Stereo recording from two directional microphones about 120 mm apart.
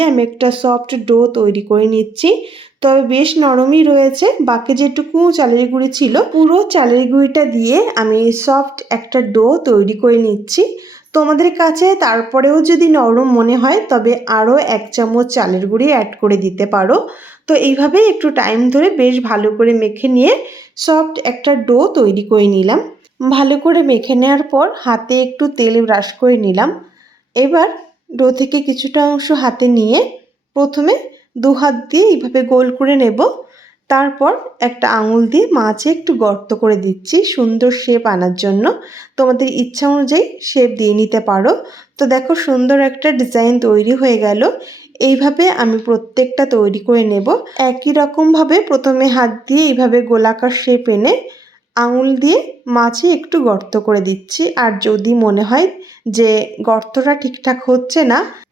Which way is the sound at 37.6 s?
30° right (ahead or behind).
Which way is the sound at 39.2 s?
25° right (ahead or behind).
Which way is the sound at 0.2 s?
45° right (ahead or behind).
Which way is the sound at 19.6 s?
15° right (ahead or behind).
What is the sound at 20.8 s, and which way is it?
A woman's voice, 35° right (ahead or behind).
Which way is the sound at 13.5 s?
30° right (ahead or behind).